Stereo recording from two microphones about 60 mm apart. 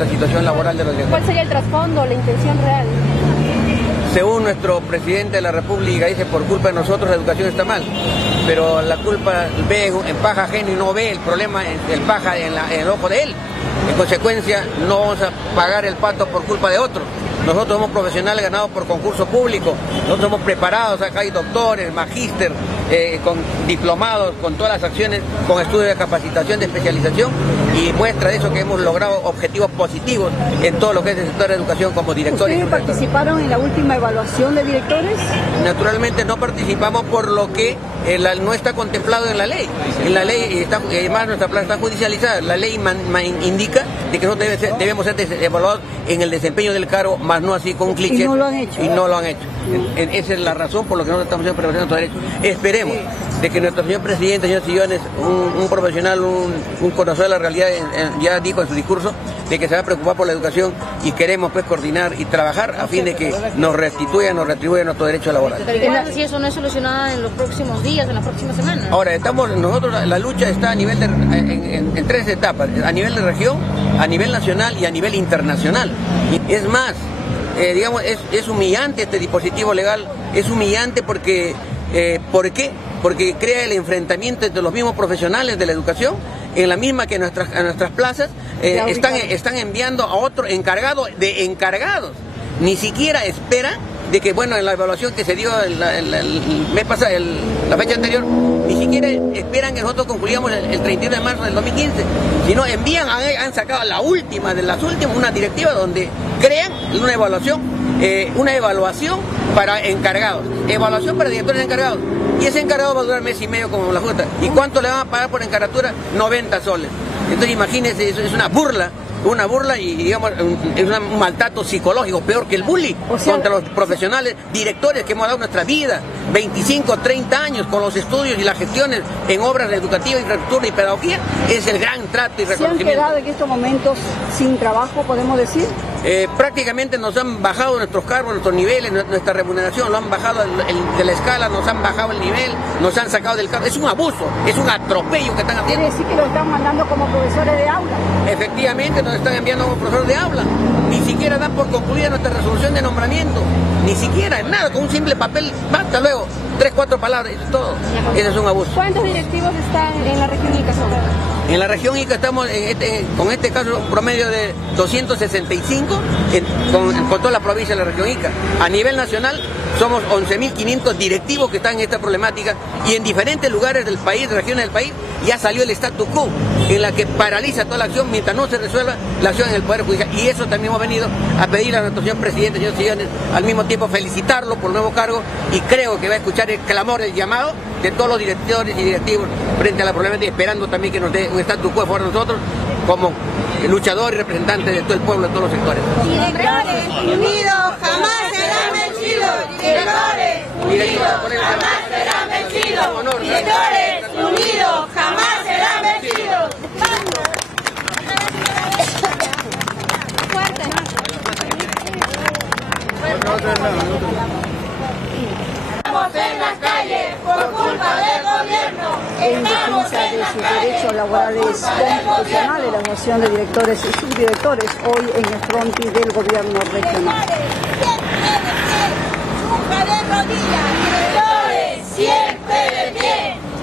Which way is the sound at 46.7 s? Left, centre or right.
Centre.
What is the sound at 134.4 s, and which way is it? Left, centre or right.
Speech, centre.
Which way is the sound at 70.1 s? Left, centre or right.
Centre.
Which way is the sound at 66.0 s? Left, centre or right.
Centre.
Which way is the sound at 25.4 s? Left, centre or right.
Centre.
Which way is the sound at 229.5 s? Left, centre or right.
Centre.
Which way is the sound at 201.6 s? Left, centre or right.
Centre.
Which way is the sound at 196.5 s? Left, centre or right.
Centre.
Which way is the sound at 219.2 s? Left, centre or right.
Centre.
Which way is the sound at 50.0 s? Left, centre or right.
Centre.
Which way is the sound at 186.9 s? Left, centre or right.
Centre.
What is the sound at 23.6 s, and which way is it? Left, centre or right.
Speech, centre.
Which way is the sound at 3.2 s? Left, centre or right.
Centre.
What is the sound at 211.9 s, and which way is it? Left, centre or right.
Run, centre.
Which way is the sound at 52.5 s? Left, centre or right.
Centre.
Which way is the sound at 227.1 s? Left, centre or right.
Centre.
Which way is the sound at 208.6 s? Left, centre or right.
Centre.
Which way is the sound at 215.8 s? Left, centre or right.
Centre.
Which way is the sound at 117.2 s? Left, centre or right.
Centre.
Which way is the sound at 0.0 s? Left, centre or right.
Centre.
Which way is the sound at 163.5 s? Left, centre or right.
Centre.